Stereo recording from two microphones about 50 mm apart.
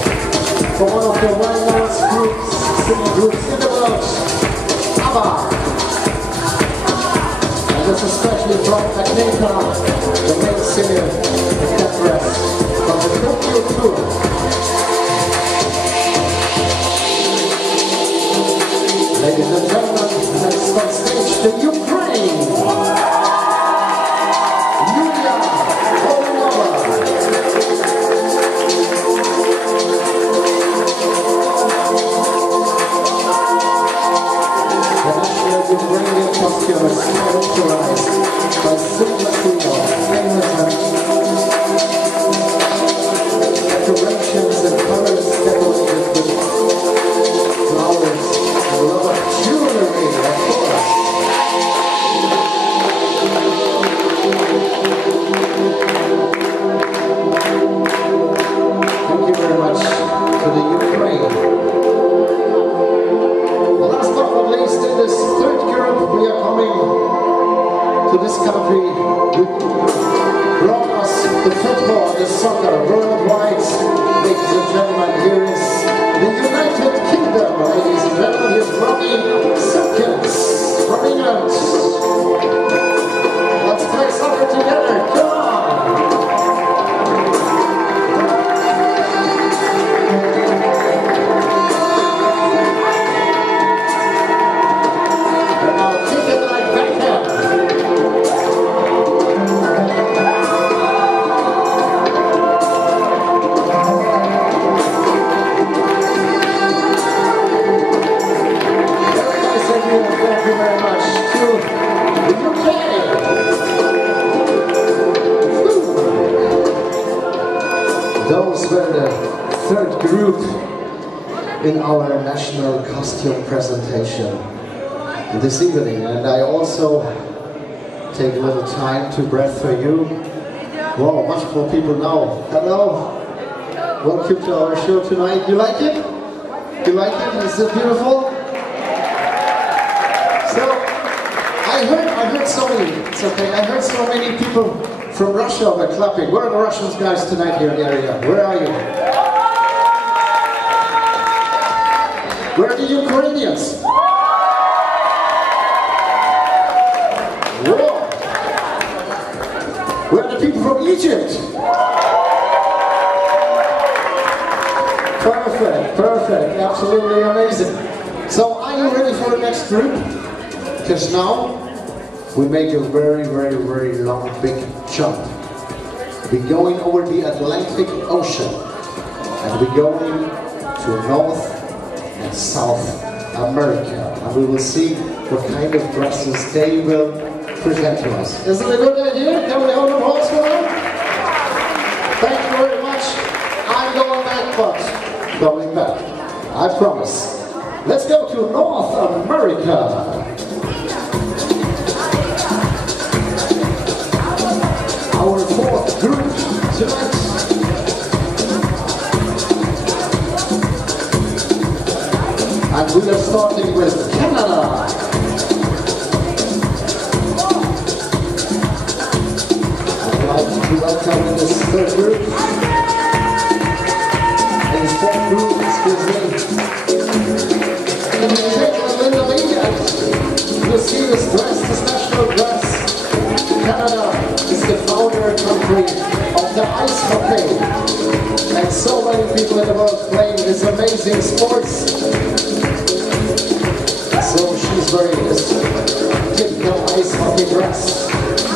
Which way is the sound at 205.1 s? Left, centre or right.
Centre.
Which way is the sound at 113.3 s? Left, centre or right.
Centre.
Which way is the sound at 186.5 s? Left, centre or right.
Centre.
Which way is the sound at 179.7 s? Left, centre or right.
Centre.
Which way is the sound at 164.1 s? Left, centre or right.
Right.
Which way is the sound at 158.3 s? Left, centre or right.
Right.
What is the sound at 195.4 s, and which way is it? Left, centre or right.
A man's voice, centre.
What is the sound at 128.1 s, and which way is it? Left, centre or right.
A man's voice, centre.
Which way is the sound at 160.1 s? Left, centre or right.
Centre.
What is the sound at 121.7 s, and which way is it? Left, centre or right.
Speech, centre.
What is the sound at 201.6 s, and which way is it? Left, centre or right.
Music, centre.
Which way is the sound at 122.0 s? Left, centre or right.
Centre.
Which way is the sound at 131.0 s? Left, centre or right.
Centre.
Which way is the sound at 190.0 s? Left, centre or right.
Centre.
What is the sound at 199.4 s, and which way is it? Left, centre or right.
A man's voice, centre.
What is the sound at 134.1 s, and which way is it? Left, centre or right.
Speech, centre.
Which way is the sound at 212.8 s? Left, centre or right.
Centre.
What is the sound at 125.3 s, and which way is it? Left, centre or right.
A man's voice, centre.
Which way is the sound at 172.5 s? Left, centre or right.
Centre.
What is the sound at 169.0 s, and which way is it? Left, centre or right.
A man's voice, centre.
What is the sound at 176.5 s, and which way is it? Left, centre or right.
A man's voice, centre.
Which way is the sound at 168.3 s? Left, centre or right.
Centre.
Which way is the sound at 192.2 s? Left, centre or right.
Centre.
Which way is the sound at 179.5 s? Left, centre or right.
Right.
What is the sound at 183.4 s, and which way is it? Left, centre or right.
A man's voice, centre.